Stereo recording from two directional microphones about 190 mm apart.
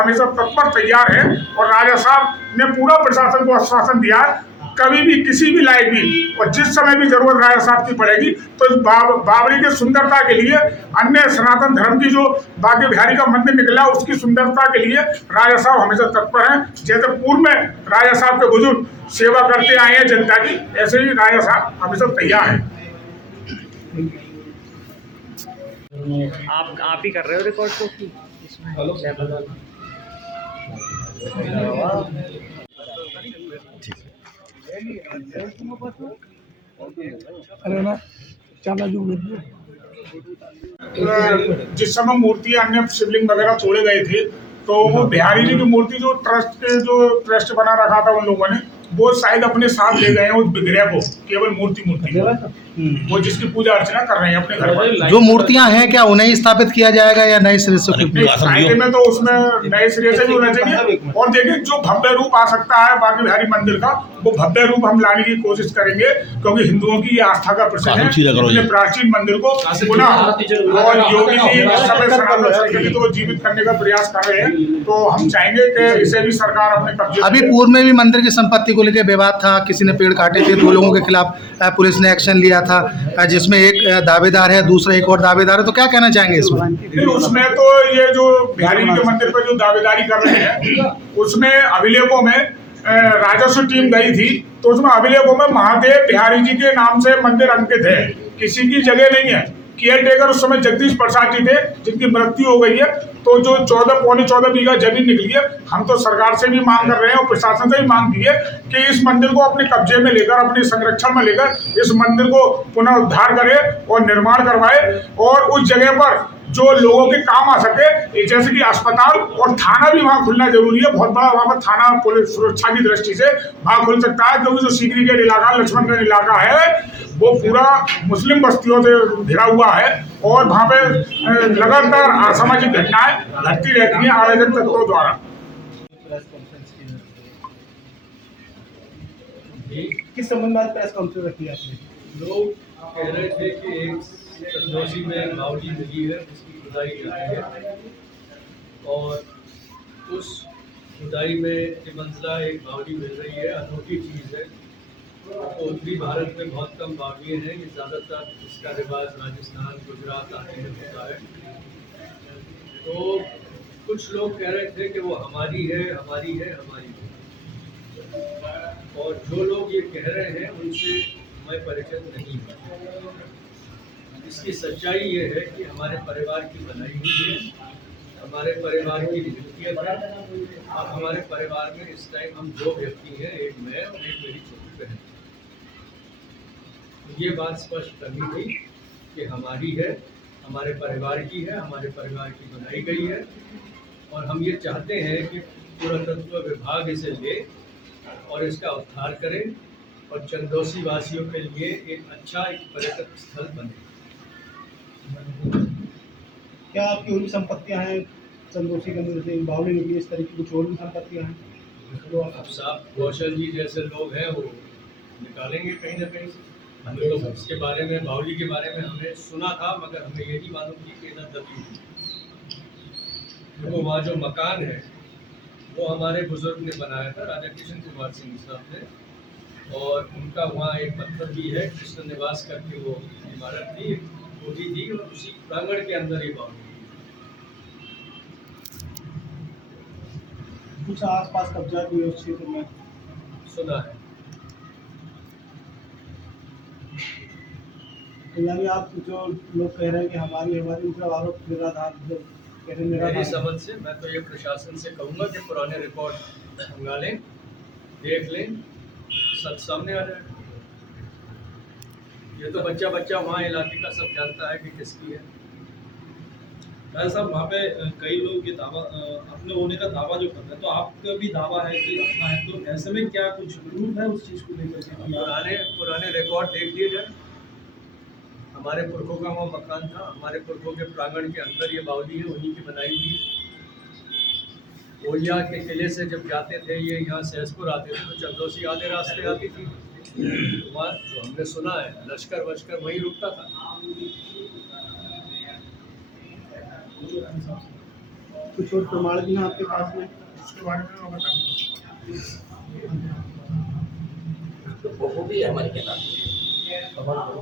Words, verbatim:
हमेशा तत्पर तैयार है और राजा साहब ने पूरा प्रशासन को आश्वासन दिया कभी भी किसी भी लायक भी और जिस समय भी जरूरत राजा साहब की पड़ेगी तो बाब, बाबरी की सुंदरता के लिए अन्य सनातन धर्म की जो बांके बिहारी का मंदिर निकला उसकी सुंदरता के लिए राजा साहब हमेशा तत्पर हैं। जैसे पूर्व में राजा साहब के बुजुर्ग सेवा करते आए हैं जनता की, ऐसे ही राजा साहब हमेशा तैयार हैं। आप आप ही कर रहे हो रिकॉर्ड को कि अरे ना जिस समय मूर्ति अन्य शिवलिंग वगैरह तोड़े गए थे तो वो बिहारी जी की मूर्ति जो ट्रस्ट के जो ट्रस्ट बना रखा था उन लोगों ने वो शायद अपने साथ ले गए हैं उस विग्रह को, केवल मूर्ति मूर्ति वो जिसकी पूजा अर्चना कर रहे हैं अपने घर पर। जो मूर्तियां हैं क्या उन्हें स्थापित किया जाएगा या नए सिरे से? कायदे में तो उसमें नए सिरे से भी होना चाहिए। और देखिए जो भव्य रूप आ सकता है बांके बिहारी मंदिर का वो भव्य रूप हम लाने की कोशिश करेंगे, क्योंकि हिंदुओं की ये आस्था का प्रश्न है। प्राचीन मंदिर को पुनः और योगी जी समय तो जीवित करने का प्रयास कर रहे हैं, तो हम चाहेंगे कि इसे भी सरकार अपने कब्जे। अभी पूर्व में भी मंदिर की संपत्ति को लेकर विवाद था, किसी ने पेड़ काटे थे, दो लोगों के खिलाफ पुलिस ने एक्शन लिया था, जिसमें एक दावेदार है दूसरा एक और दावेदार है, तो क्या कहना चाहेंगे इसमें? उसमें तो ये जो बिहारी जी के मंदिर पर जो दावेदारी कर रहे हैं उसमें अभिलेखों में राजस्व टीम गई थी तो उसमें अभिलेखों में महादेव बिहारी जी के नाम से मंदिर अंकित है, किसी की जगह नहीं है। केयर टेकर उस समय जगदीश प्रसाद जी थे जिनकी मृत्यु हो गई है, तो जो चौदह पौने चौदह बीघा जमीन निकली है हम तो सरकार से भी मांग कर रहे हैं और प्रशासन से भी मांग की है कि इस मंदिर को अपने कब्जे में लेकर अपने संरक्षण में लेकर इस मंदिर को पुनः उद्धार करे और निर्माण करवाए और उस जगह पर जो लोगों के काम आ सके, जैसे कि अस्पताल और थाना भी वहाँ खुलना जरूरी है। बहुत बड़ा वहाँ पर थाना पुलिस सुरक्षा की दृष्टि से वहाँ खुल सकता है, क्योंकि जो सीकरी गेट इलाका लक्ष्मणगंज इलाका है वो पूरा मुस्लिम बस्तियों से घिरा हुआ है और वहाँ पे लगातार असामाजिक घटनाएं घटती रहती हैं अराजक तत्वों द्वारा। किस संबंध में प्रेस कॉन्फ्रेंस रखी आपने? लोग कह रहे थे कि एक चंदौसी में बावली मिली है उसकी खुदाई की गई है और उस खुदाई में तिमंजला एक बावली मिल रही है, अनोखी चीज़ है। उत्तरी भारत में बहुत कम बावड़िए हैं, ये ज़्यादातर इसका रिवाज राजस्थान, गुजरात आदि में होता है। तो कुछ लोग कह रहे थे कि वो हमारी है हमारी है हमारी है, और जो लोग ये कह रहे हैं उनसे मैं परिचित नहीं हूँ। इसकी सच्चाई ये है कि हमारे परिवार की बनाई हुई है, हमारे परिवार की मिल्कियत है, और हमारे परिवार में इस टाइम हम दो व्यक्ति हैं, एक मैं और एक मेरी छोटी बहन। ये बात स्पष्ट करनी थी कि हमारी है, हमारे परिवार की है, हमारे परिवार की बनाई गई है, और हम ये चाहते हैं कि पुरातत्व विभाग इसे ले और इसका उद्धार करे और चंदौसी वासियों के लिए एक अच्छा एक पर्यटक स्थल बने। क्या आपकी और भी संपत्तियाँ हैं चंदौसी के अंदर से बावड़ी निकली, इस तरह की कुछ और भी संपत्तियाँ हैं? तो अब साहब कौशल जी जैसे लोग हैं वो निकालेंगे कहीं ना कहीं से। हमें तो इसके बारे में, बावली के बारे में हमने सुना था, मगर हमें ये नहीं मालूम थी कि इधर दबी हुई। तो वहाँ जो मकान है वो हमारे बुजुर्ग ने बनाया था, राजा किशन कुमार सिंह साहब ने, और उनका वहाँ एक पत्थर भी है, कृष्ण निवास करके वो इमारत थी, कोठी थी, और उसी प्रांगण के अंदर ही बावली। कुछ आसपास कब्जा भी उस क्षेत्र में सुना है। तो यानी आप जो लोग कह रहे हैं कि हमारी हमारी मतलब आरोप निराधार कह रहे हैं, मेरी समझ से मैं तो ये प्रशासन से कहूँगा कि पुराने रिकॉर्ड मंगा लें, देख लें, सच सामने आ जाए। ये तो बच्चा बच्चा वहाँ इलाके का सब जानता है कि किसकी है। राजा साहब, वहाँ पे कई लोग ये दावा अपने होने का दावा जो करते हैं, तो आपका भी दावा है कि अपना है, तो ऐसे में क्या कुछ प्रूफ है उस चीज़ को लेकर के? पुराने पुराने रिकॉर्ड देख लिए जाए। हमारे पुरखों का वहाँ मकान था, हमारे पुरखों के प्रांगण के अंदर ये बावली है, उन्हीं की बनाई हुई। ओलिया के किले से जब जाते थे ये यहाँ सहसपुर आते थे तो चंदौसी आधे रास्ते आती थी। वहाँ जो हमने सुना है लश्कर वश्कर वहीं रुकता था। कुछ और प्रमाण भी हैं आपके पास में इसके बारे में बताऊँ? तो वो भी हमारे के नाम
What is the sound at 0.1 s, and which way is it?
A man's voice, 10° left (ahead or behind).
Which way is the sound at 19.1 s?
Centre (ahead or behind).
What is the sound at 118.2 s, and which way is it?
Speech, 15° left (ahead or behind).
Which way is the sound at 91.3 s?
10° left (ahead or behind).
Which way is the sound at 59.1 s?
15° left (ahead or behind).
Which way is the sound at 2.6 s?
5° left (ahead or behind).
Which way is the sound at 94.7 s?
15° left (ahead or behind).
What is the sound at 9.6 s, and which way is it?
A man's voice, centre (ahead or behind).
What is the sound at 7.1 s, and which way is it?
A man's voice, 15° left (ahead or behind).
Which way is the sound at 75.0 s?
15° left (ahead or behind).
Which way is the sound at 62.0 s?
10° left (ahead or behind).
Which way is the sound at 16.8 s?
10° left (ahead or behind).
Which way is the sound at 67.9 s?
40° left (ahead or behind).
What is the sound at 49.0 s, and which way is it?
A man's voice, 15° left (ahead or behind).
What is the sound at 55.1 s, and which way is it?
A man's voice, 25° left (ahead or behind).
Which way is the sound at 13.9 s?
5° right (ahead or behind).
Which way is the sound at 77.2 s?
25° left (ahead or behind).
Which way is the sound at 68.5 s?
10° left (ahead or behind).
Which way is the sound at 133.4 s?
10° left (ahead or behind).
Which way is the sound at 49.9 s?
30° left (ahead or behind).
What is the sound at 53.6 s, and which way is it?
A man's voice, 10° left (ahead or behind).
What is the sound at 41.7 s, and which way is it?
A man's voice, 15° left (ahead or behind).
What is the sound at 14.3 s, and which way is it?
A man's voice, 5° left (ahead or behind).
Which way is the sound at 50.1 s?
10° left (ahead or behind).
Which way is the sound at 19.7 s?
10° left (ahead or behind).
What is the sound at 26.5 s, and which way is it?
A man's voice, 50° right (ahead or behind).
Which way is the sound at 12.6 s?
5° right (ahead or behind).